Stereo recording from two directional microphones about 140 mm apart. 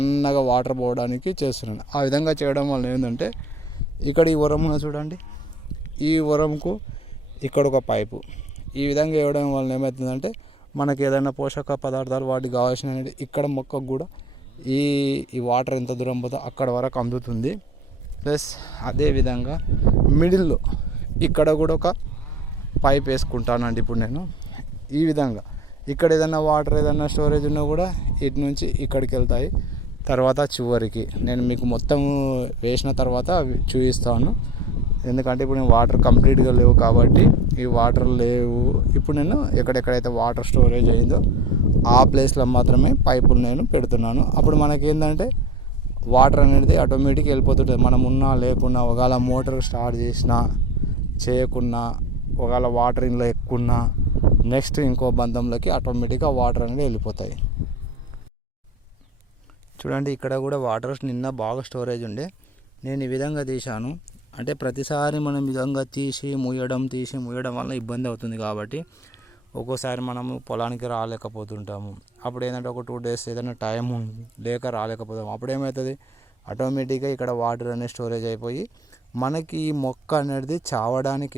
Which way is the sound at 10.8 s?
30° left (ahead or behind).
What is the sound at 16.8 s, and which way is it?
Speech, 15° left (ahead or behind).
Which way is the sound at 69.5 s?
20° left (ahead or behind).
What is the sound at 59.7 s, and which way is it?
Speech, 10° left (ahead or behind).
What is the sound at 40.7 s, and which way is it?
Speech, 50° left (ahead or behind).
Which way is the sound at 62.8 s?
25° left (ahead or behind).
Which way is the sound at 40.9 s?
30° left (ahead or behind).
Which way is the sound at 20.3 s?
35° left (ahead or behind).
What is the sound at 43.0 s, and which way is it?
Speech, 35° left (ahead or behind).